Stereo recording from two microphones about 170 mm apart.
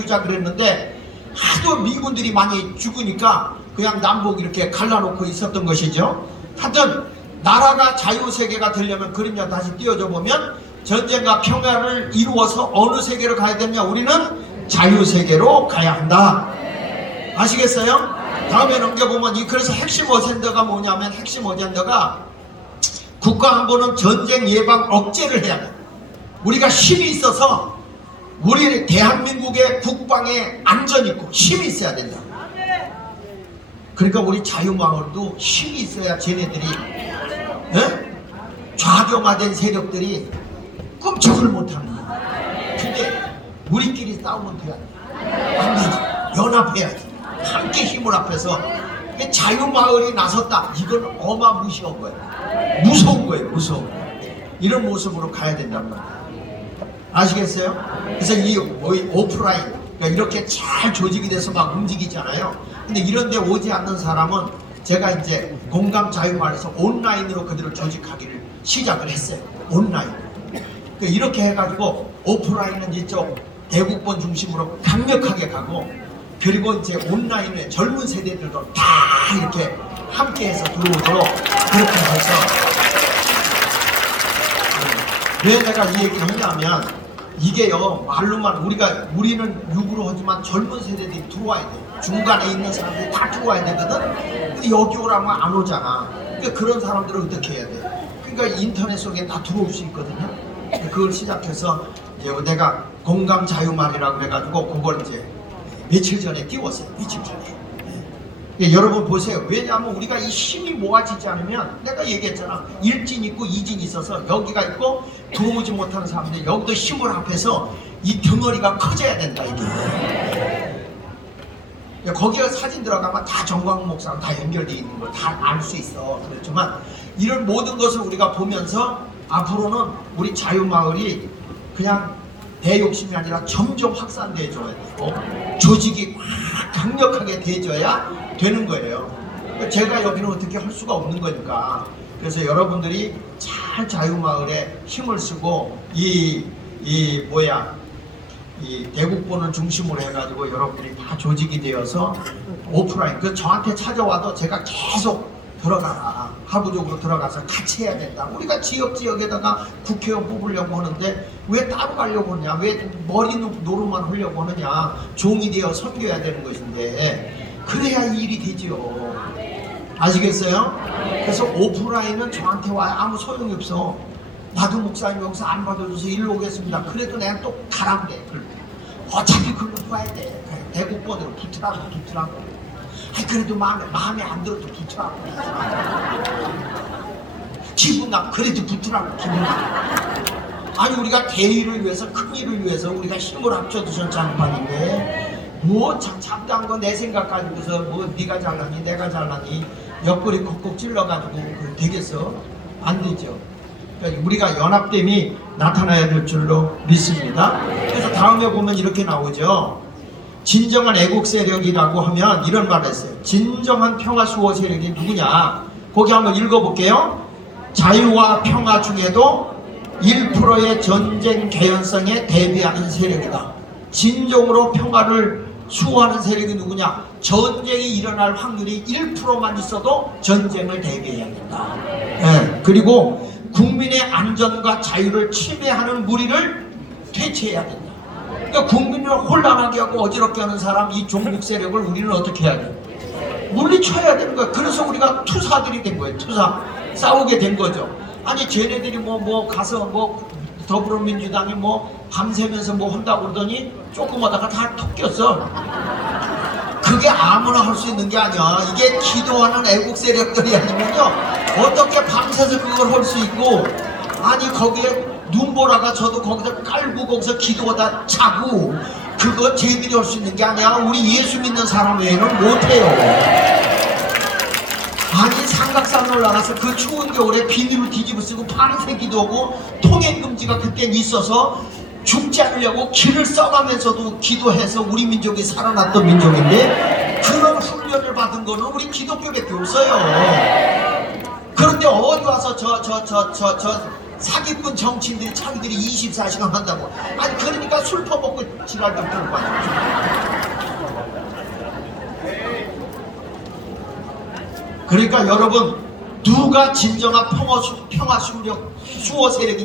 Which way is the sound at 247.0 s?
35° right (ahead or behind).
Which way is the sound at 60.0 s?
35° right (ahead or behind).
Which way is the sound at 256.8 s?
35° right (ahead or behind).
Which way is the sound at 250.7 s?
35° right (ahead or behind).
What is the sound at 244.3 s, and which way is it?
A man's voice, 35° right (ahead or behind).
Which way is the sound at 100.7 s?
35° right (ahead or behind).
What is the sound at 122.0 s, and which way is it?
A man's voice, 35° right (ahead or behind).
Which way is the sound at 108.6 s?
35° right (ahead or behind).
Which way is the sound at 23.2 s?
35° right (ahead or behind).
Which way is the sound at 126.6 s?
35° right (ahead or behind).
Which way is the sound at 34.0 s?
35° right (ahead or behind).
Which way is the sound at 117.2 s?
35° right (ahead or behind).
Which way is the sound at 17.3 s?
35° right (ahead or behind).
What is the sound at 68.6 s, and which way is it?
A man's voice, 35° right (ahead or behind).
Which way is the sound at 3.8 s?
35° right (ahead or behind).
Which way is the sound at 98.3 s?
35° right (ahead or behind).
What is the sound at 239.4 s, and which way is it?
A man's voice, 35° right (ahead or behind).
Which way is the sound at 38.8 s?
35° right (ahead or behind).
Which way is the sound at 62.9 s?
35° right (ahead or behind).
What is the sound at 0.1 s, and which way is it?
A man's voice, 35° right (ahead or behind).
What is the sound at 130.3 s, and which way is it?
A man's voice, 35° right (ahead or behind).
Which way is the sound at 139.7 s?
35° right (ahead or behind).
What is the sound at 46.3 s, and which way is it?
A man's voice, 35° right (ahead or behind).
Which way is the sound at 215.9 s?
35° right (ahead or behind).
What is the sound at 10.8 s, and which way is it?
A man's voice, 35° right (ahead or behind).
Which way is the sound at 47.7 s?
35° right (ahead or behind).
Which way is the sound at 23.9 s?
35° right (ahead or behind).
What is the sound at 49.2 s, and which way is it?
A man's voice, 35° right (ahead or behind).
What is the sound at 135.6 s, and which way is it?
A man's voice, 35° right (ahead or behind).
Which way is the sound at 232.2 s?
35° right (ahead or behind).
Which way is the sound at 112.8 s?
35° right (ahead or behind).